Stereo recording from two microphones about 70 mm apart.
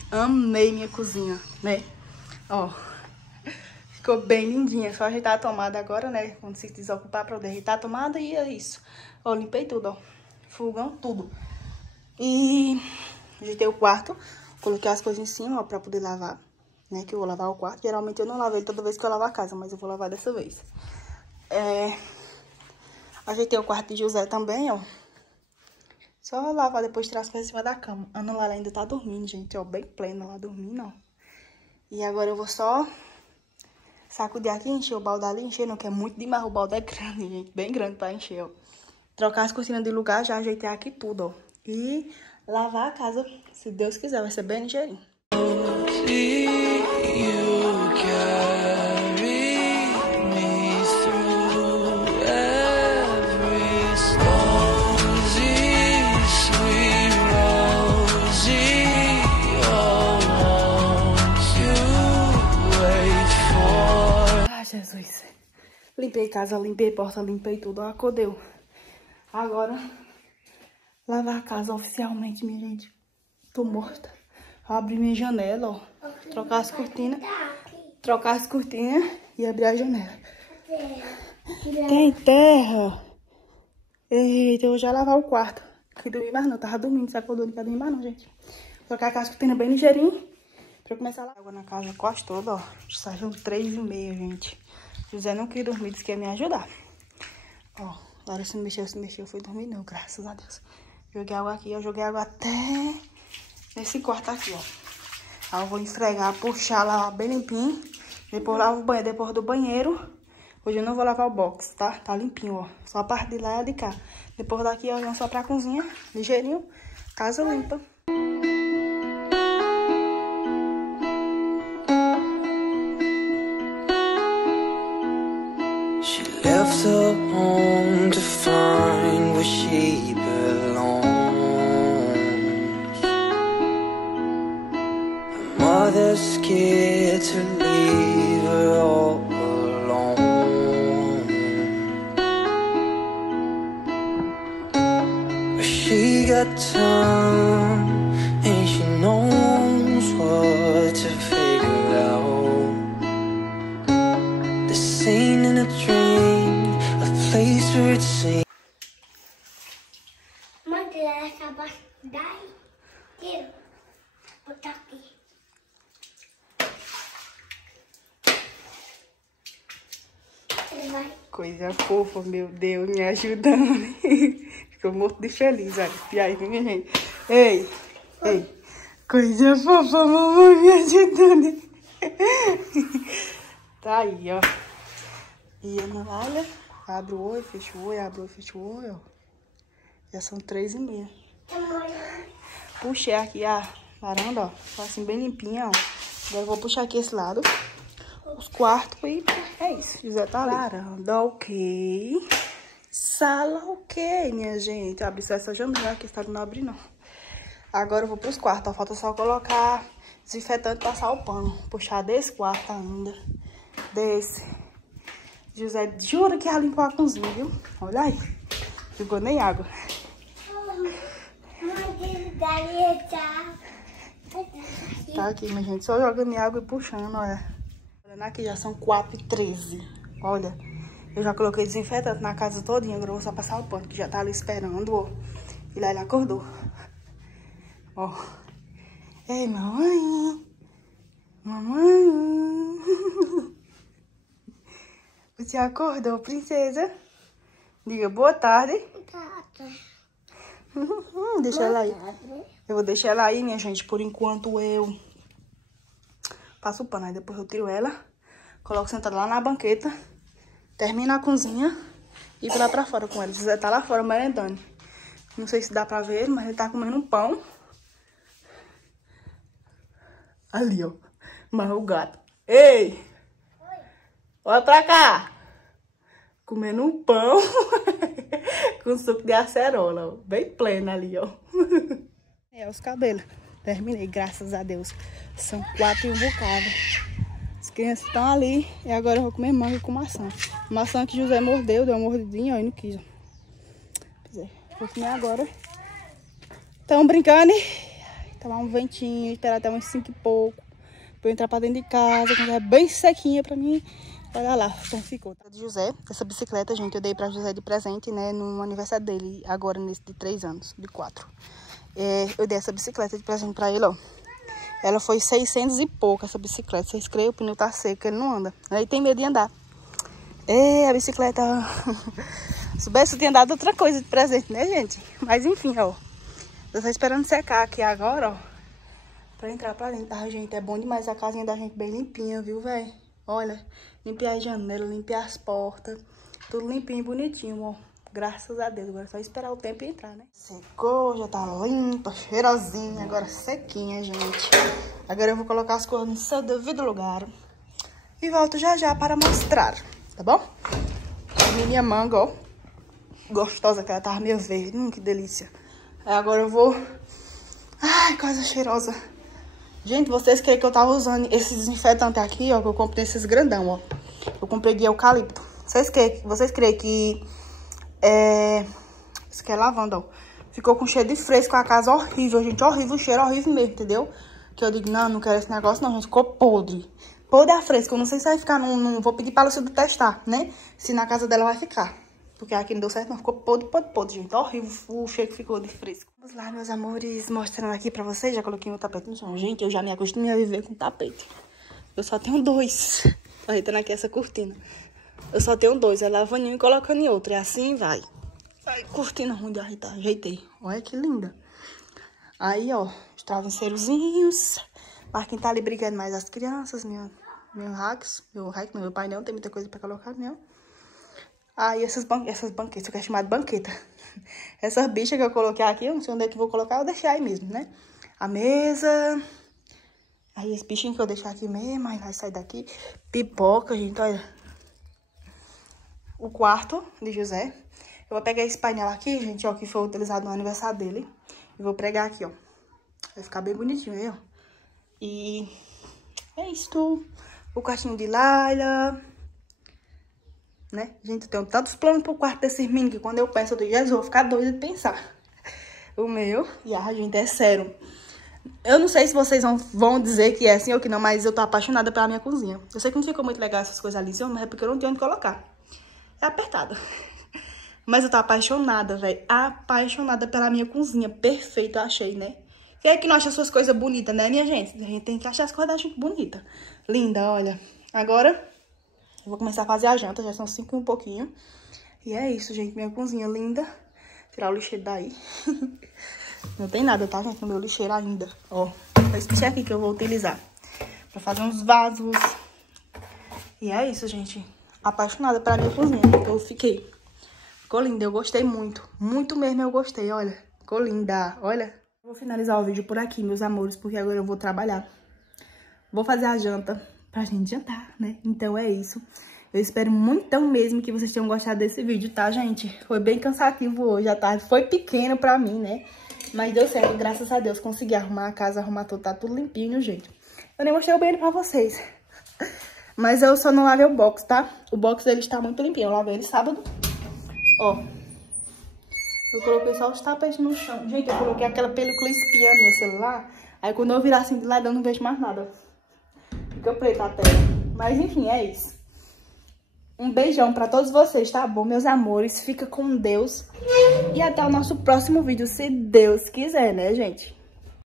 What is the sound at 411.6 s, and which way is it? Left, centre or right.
A woman's voice, right.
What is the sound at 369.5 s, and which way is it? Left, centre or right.
Speech, right.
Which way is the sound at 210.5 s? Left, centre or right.
Right.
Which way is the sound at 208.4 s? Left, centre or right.
Right.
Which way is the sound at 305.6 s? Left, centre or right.
Right.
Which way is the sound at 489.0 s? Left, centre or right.
Right.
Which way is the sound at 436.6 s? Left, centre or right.
Right.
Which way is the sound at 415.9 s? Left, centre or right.
Right.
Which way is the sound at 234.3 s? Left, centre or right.
Right.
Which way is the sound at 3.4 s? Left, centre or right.
Centre.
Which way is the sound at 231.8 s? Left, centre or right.
Right.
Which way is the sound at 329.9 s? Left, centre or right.
Right.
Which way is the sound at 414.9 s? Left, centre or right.
Right.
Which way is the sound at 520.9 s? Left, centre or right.
Left.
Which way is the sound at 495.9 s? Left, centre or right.
Left.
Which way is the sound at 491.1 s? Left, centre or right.
Right.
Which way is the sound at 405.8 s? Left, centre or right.
Right.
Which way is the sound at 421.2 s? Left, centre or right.
Right.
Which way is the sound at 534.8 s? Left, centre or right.
Left.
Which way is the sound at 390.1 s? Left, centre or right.
Right.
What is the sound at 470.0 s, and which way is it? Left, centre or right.
A woman's voice, right.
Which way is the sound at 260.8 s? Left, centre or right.
Right.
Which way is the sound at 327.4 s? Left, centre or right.
Right.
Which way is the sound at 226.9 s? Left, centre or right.
Right.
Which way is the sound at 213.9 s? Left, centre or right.
Right.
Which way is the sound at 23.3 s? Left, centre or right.
Right.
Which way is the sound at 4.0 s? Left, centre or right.
Centre.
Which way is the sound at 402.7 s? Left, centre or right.
Right.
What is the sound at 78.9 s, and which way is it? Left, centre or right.
A woman's voice, left.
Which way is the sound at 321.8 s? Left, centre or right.
Right.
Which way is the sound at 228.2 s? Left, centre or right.
Right.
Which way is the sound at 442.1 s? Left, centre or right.
Right.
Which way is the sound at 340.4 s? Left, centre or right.
Right.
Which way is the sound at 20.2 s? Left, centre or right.
Centre.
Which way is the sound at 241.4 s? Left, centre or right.
Right.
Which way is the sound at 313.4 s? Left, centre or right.
Right.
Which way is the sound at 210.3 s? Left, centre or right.
Right.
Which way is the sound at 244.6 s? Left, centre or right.
Right.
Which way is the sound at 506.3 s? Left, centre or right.
Left.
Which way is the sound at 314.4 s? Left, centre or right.
Right.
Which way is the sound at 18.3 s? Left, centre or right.
Right.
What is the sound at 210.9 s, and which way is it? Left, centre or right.
Speech, right.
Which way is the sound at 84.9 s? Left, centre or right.
Left.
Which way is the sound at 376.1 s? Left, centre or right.
Right.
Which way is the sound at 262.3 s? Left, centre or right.
Right.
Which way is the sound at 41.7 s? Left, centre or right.
Right.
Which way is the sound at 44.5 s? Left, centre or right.
Right.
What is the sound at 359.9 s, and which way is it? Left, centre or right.
Speech, right.